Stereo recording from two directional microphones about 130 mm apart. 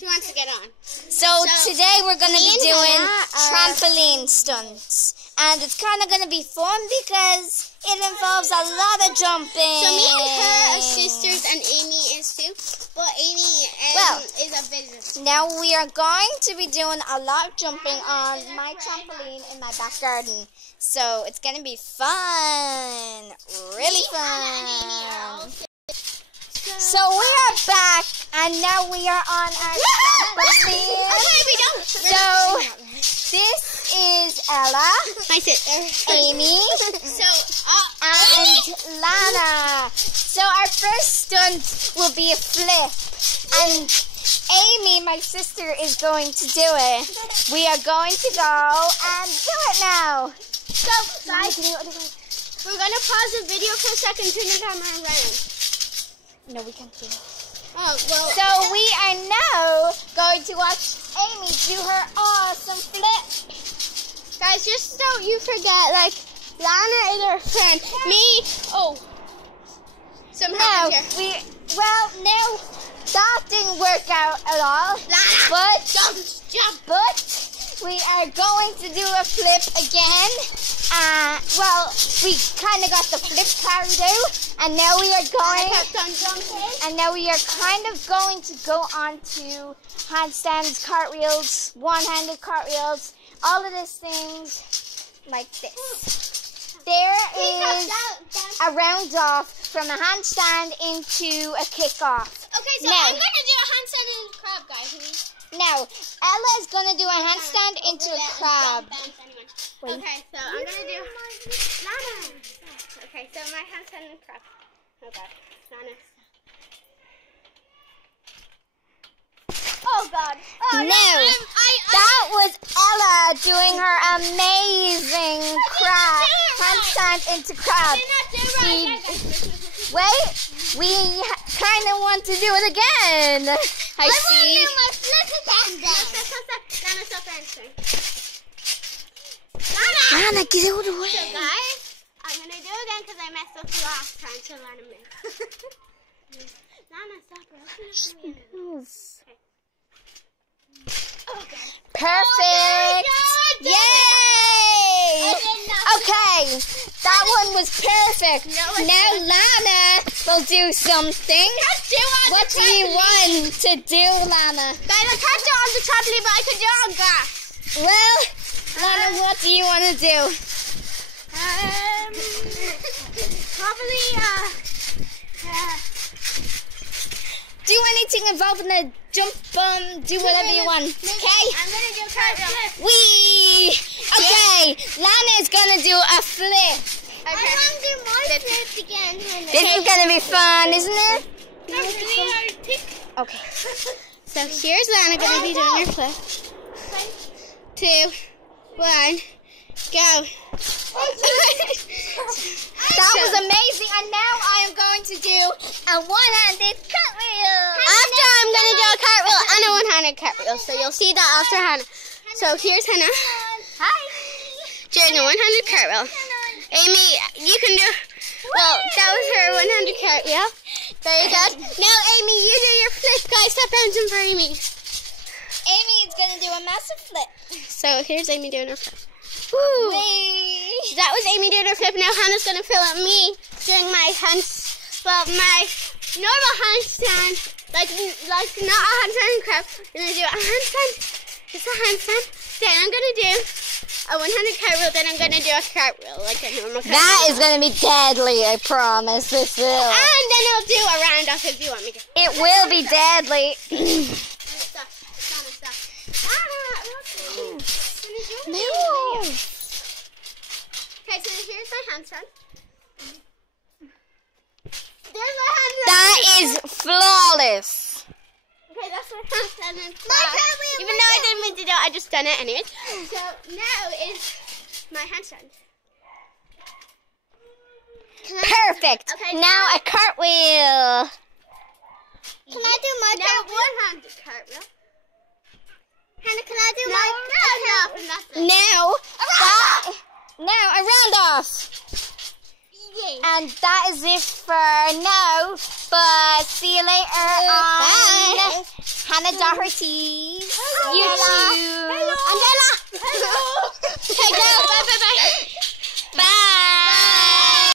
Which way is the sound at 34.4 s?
25° left (ahead or behind).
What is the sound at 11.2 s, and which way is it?
A child's voice, 80° left.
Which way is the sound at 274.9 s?
25° left (ahead or behind).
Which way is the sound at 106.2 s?
30° left (ahead or behind).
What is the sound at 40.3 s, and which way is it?
A child's voice, 10° left (ahead or behind).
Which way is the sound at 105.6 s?
40° left (ahead or behind).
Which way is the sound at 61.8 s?
40° left (ahead or behind).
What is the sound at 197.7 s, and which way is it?
Speech, 90° left.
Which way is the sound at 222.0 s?
20° left (ahead or behind).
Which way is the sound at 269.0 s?
20° left (ahead or behind).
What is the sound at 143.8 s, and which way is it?
Child singing, 5° right (ahead or behind).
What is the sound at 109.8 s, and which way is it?
A child's voice, 65° right (ahead or behind).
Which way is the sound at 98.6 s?
20° left (ahead or behind).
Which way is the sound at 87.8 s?
5° right (ahead or behind).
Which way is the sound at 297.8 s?
35° right (ahead or behind).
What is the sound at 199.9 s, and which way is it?
A child's voice, 65° left (ahead or behind).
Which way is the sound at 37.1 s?
65° right (ahead or behind).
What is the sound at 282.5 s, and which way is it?
A child's voice, 45° left (ahead or behind).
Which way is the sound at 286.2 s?
85° left.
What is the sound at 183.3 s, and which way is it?
A woman's voice, 50° left (ahead or behind).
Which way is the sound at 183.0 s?
35° left (ahead or behind).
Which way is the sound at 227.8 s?
90° left.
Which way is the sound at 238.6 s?
5° left (ahead or behind).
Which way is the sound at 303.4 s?
5° right (ahead or behind).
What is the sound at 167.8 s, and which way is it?
A child's voice, 65° left (ahead or behind).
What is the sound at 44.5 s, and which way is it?
A child's voice, 35° left (ahead or behind).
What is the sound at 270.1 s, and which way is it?
A child's voice, 90° left.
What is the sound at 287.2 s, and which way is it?
A child's voice, 10° left (ahead or behind).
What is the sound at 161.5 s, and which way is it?
A child's voice, 50° left (ahead or behind).